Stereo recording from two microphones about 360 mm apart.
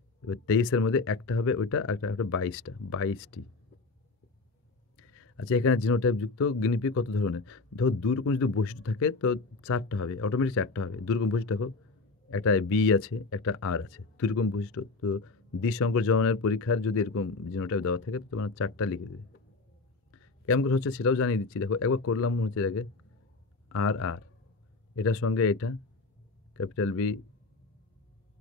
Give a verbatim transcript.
এবার তেইশের মধ্যে একটা হবে ওইটা, আর একটা হবে বাইশটা, বাইশটি। আচ্ছা, এখানে জিনোটাইপ যুক্ত গিনিপিগ কত ধরনের? দেখো দুরকম যদি বৈশিষ্ট্য থাকে তো চারটা হবে, অটোমেটিক চারটা হবে। দুরকম বৈশিষ্ট্য দেখো, একটা বি আছে, একটা আর আছে, দুরকম বৈশিষ্ট্য। তো দ্বিসংকর জননের পরীক্ষার যদি এরকম জিনোটাইপ দেওয়া থাকে তো তোমরা চারটা লিখে দেবে। কেমন করে হচ্ছে সেটাও জানিয়ে দিচ্ছি। দেখো একবার করলাম হচ্ছে আগে আর আর এটার সঙ্গে এটা ক্যাপিটাল বি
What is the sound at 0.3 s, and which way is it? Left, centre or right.
Speech, left.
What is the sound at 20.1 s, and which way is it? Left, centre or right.
Speech, left.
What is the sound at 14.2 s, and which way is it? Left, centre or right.
Speech, left.